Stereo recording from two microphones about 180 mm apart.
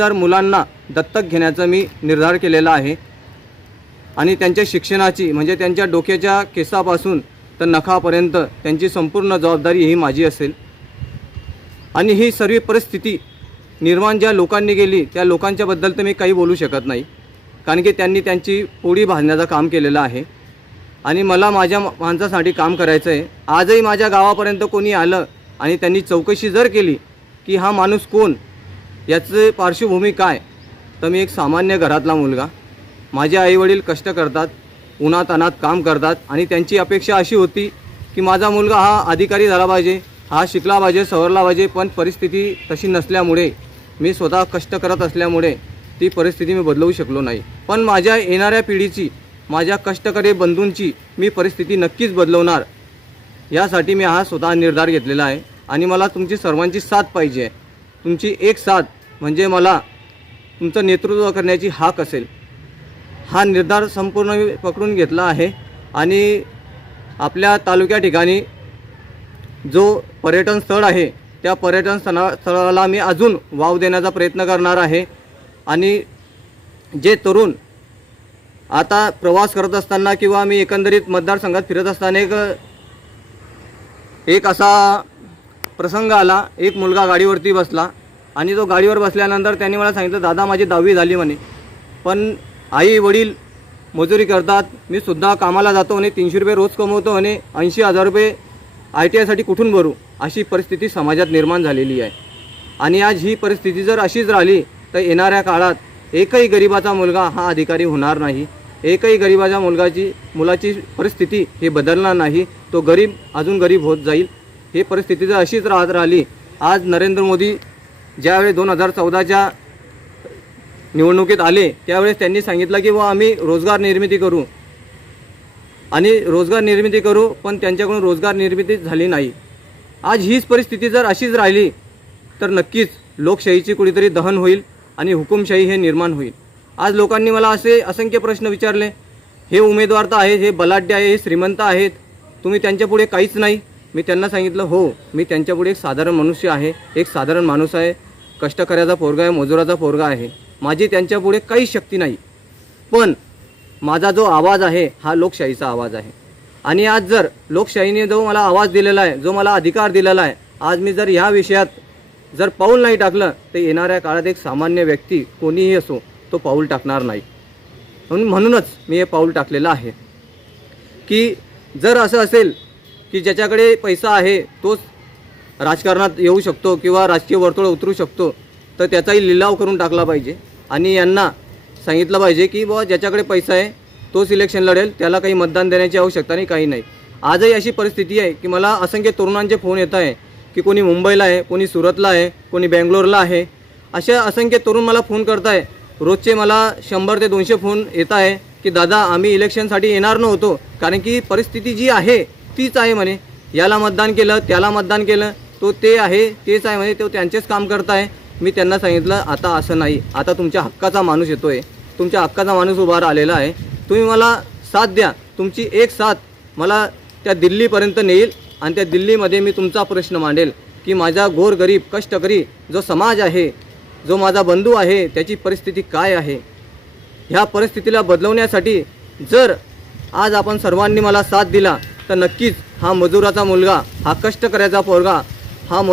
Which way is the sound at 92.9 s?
25° right (ahead or behind).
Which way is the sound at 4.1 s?
5° right (ahead or behind).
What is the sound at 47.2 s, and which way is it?
Speech, centre (ahead or behind).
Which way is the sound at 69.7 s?
5° right (ahead or behind).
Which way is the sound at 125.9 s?
Centre (ahead or behind).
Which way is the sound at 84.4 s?
5° right (ahead or behind).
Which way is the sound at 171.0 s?
Centre (ahead or behind).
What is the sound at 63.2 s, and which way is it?
Speech, centre (ahead or behind).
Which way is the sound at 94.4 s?
10° right (ahead or behind).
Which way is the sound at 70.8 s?
5° right (ahead or behind).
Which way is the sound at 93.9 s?
5° right (ahead or behind).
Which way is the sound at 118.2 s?
10° right (ahead or behind).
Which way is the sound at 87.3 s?
5° right (ahead or behind).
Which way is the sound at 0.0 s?
5° right (ahead or behind).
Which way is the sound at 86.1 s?
10° right (ahead or behind).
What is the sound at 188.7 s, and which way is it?
Speech, 5° right (ahead or behind).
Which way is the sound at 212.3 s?
Centre (ahead or behind).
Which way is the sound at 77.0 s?
5° right (ahead or behind).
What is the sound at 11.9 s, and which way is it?
Speech, 5° right (ahead or behind).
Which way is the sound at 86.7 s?
25° right (ahead or behind).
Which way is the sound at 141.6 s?
5° right (ahead or behind).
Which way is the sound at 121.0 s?
5° right (ahead or behind).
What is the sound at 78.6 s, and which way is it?
Speech, 5° right (ahead or behind).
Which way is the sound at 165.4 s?
5° right (ahead or behind).